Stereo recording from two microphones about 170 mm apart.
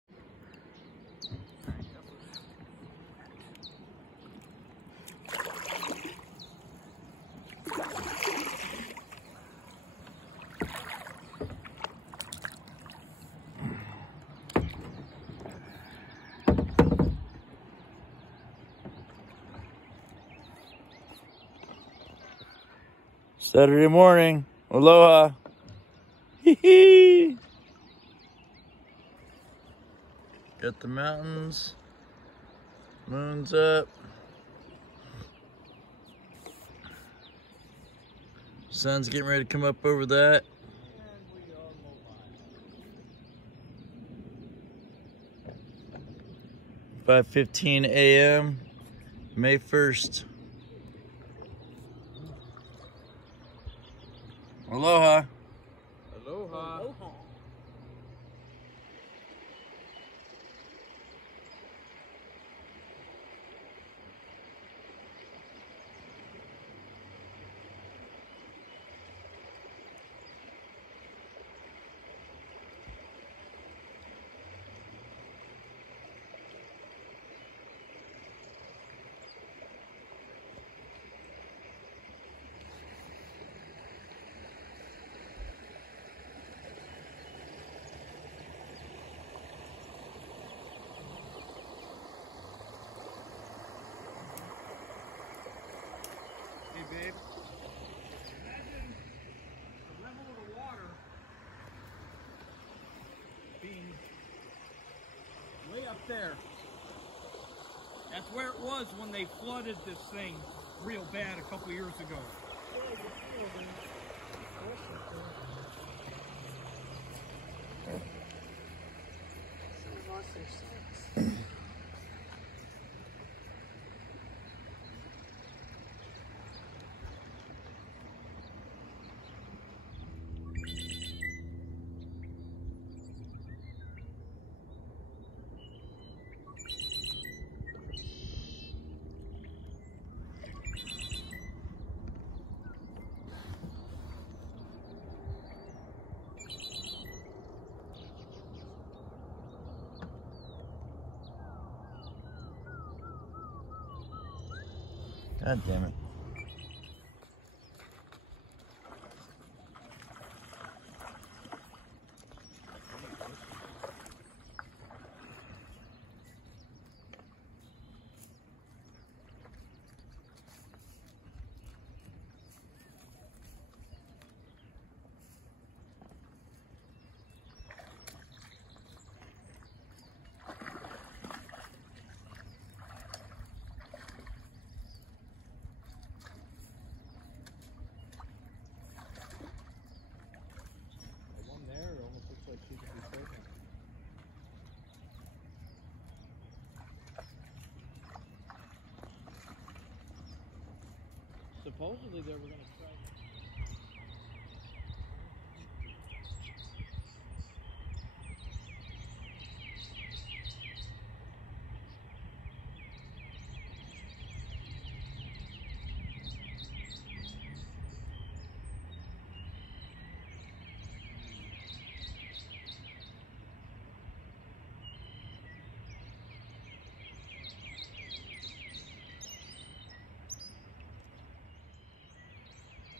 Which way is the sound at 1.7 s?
5° left (ahead or behind).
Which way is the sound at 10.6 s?
15° left (ahead or behind).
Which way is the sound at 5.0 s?
20° left (ahead or behind).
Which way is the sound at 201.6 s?
40° right (ahead or behind).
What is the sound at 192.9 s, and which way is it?
Boat, centre (ahead or behind).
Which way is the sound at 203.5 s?
50° right (ahead or behind).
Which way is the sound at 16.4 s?
15° right (ahead or behind).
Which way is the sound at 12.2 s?
20° right (ahead or behind).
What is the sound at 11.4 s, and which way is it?
Rowboat, 15° left (ahead or behind).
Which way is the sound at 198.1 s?
Centre (ahead or behind).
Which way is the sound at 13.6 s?
15° right (ahead or behind).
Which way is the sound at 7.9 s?
35° left (ahead or behind).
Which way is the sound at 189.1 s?
Centre (ahead or behind).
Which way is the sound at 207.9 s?
50° right (ahead or behind).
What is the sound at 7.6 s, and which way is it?
Boat, 20° left (ahead or behind).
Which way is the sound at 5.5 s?
35° left (ahead or behind).